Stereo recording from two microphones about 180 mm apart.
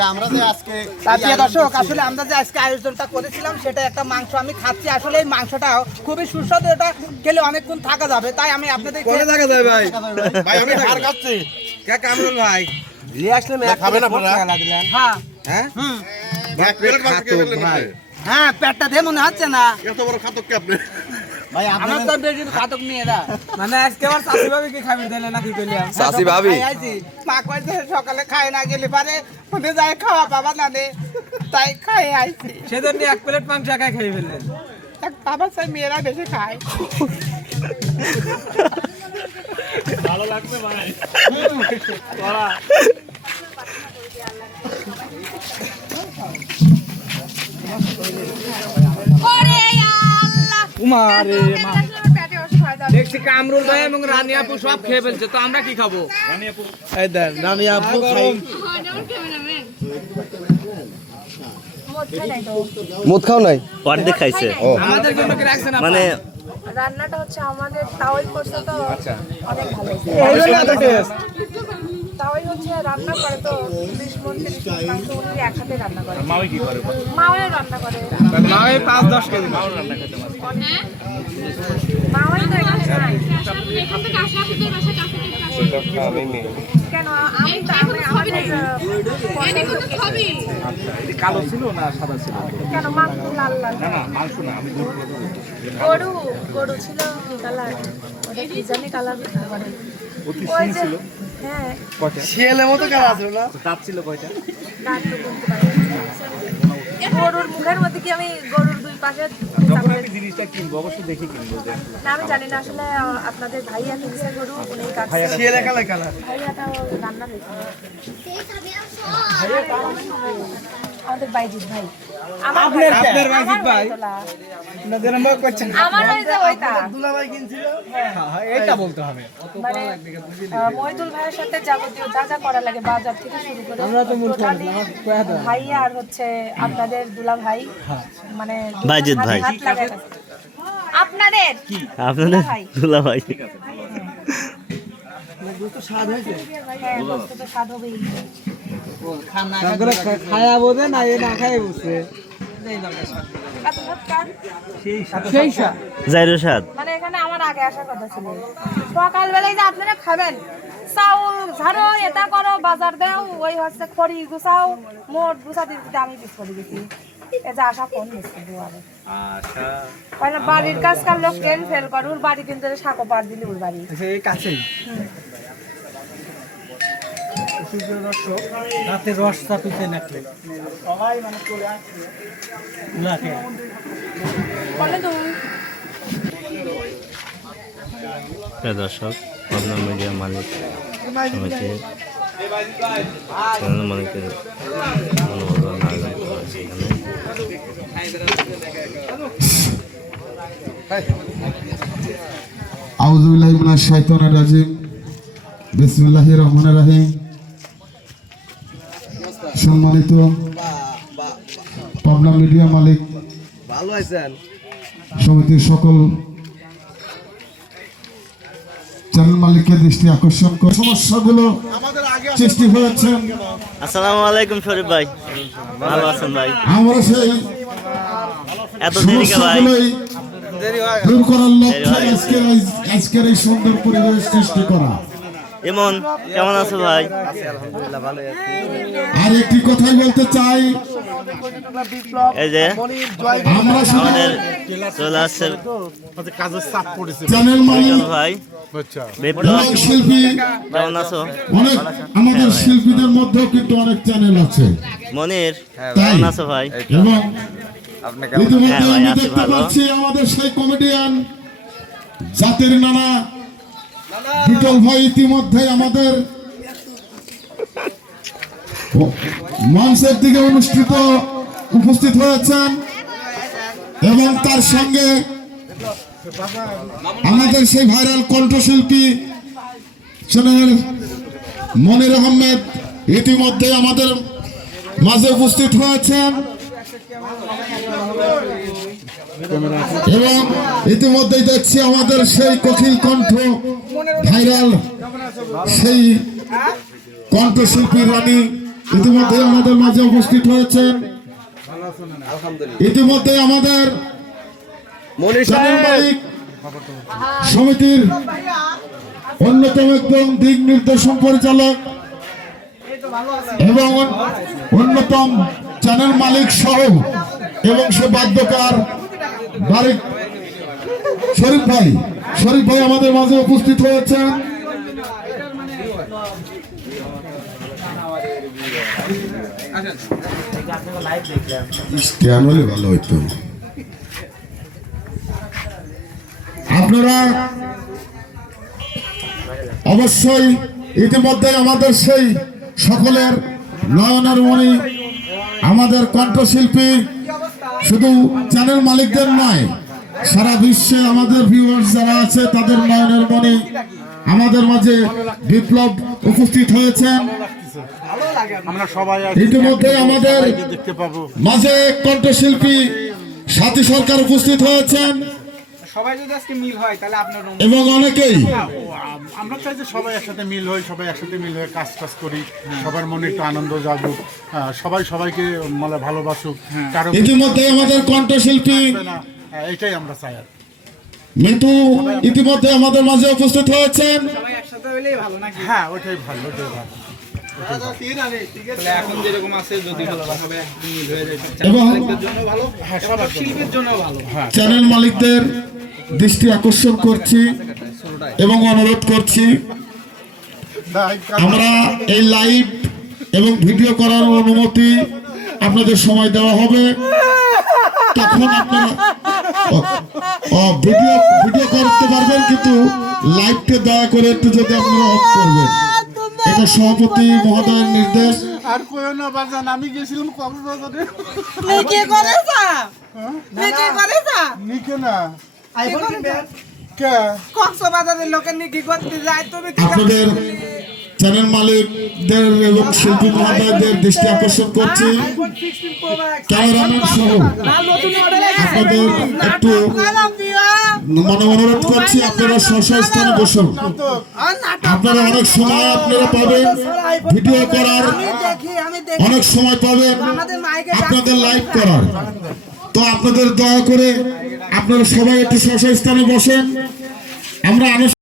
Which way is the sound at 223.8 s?
Centre (ahead or behind).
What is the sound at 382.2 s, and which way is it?
Music, 40° right (ahead or behind).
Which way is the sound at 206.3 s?
60° left (ahead or behind).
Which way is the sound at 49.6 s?
30° right (ahead or behind).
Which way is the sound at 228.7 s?
Centre (ahead or behind).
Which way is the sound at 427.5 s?
5° left (ahead or behind).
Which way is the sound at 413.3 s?
50° right (ahead or behind).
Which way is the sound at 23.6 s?
15° left (ahead or behind).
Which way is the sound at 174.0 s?
75° right (ahead or behind).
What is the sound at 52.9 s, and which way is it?
A man's voice, 60° left (ahead or behind).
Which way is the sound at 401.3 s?
40° right (ahead or behind).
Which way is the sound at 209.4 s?
60° left (ahead or behind).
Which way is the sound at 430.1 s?
50° right (ahead or behind).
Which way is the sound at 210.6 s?
45° left (ahead or behind).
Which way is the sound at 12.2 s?
80° right.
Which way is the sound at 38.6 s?
Centre (ahead or behind).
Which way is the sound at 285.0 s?
35° right (ahead or behind).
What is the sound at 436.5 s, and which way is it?
Music, 45° right (ahead or behind).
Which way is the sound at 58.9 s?
10° left (ahead or behind).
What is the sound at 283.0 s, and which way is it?
A man's voice, 60° right (ahead or behind).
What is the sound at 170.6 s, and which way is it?
Speech, 10° right (ahead or behind).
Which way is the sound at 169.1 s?
50° right (ahead or behind).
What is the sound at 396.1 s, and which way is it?
A man's voice, 25° right (ahead or behind).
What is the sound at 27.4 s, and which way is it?
A man's voice, 10° right (ahead or behind).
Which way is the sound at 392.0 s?
75° right (ahead or behind).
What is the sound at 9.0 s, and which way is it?
A man's voice, 65° right (ahead or behind).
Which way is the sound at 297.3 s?
45° right (ahead or behind).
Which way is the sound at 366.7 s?
65° right (ahead or behind).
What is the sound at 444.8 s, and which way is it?
Music, 50° right (ahead or behind).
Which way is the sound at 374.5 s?
10° right (ahead or behind).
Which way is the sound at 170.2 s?
20° right (ahead or behind).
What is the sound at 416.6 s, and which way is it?
A man's voice, 45° right (ahead or behind).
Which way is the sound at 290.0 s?
65° right (ahead or behind).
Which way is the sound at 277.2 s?
75° right (ahead or behind).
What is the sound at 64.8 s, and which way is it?
Speech, 55° left (ahead or behind).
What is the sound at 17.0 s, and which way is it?
A man's voice, 80° right.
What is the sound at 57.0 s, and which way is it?
Speech, 35° right (ahead or behind).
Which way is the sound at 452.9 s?
60° right (ahead or behind).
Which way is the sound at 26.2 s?
30° right (ahead or behind).